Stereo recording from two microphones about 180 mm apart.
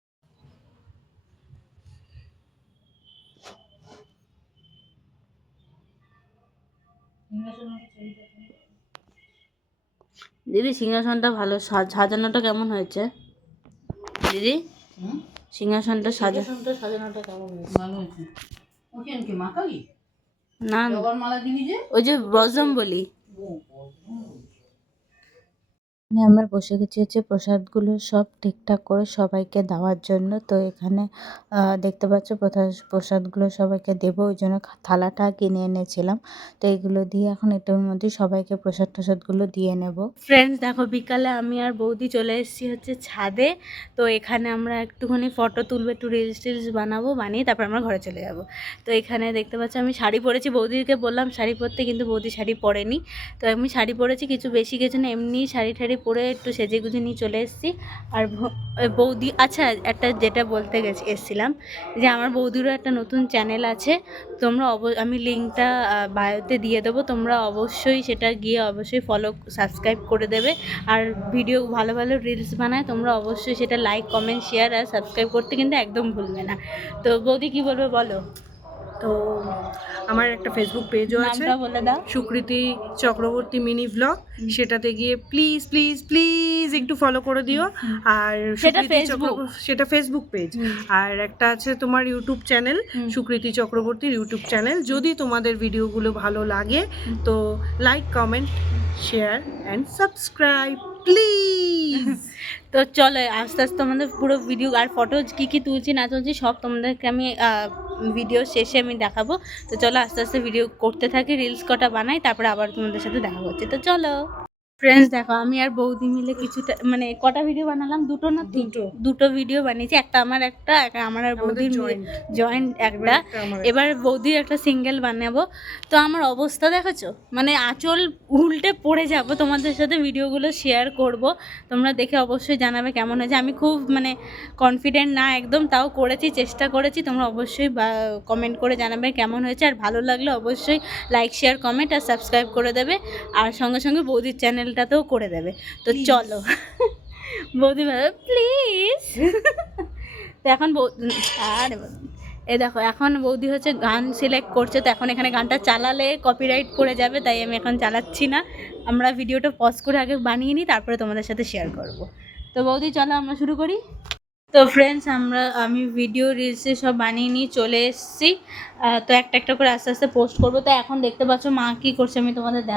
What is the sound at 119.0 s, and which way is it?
A woman's voice, centre (ahead or behind).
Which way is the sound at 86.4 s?
15° left (ahead or behind).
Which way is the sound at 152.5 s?
10° right (ahead or behind).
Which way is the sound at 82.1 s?
15° left (ahead or behind).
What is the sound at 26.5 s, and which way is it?
Speech, 20° right (ahead or behind).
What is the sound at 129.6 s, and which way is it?
Speech, centre (ahead or behind).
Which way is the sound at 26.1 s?
Centre (ahead or behind).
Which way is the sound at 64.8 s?
Centre (ahead or behind).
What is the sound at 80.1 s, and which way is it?
Speech, 15° left (ahead or behind).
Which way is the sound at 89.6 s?
20° left (ahead or behind).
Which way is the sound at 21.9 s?
20° left (ahead or behind).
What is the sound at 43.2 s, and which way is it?
A woman's voice, centre (ahead or behind).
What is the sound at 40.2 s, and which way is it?
Speech, centre (ahead or behind).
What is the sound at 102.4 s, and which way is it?
A woman's voice, 10° left (ahead or behind).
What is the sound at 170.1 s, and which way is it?
Speech, 15° left (ahead or behind).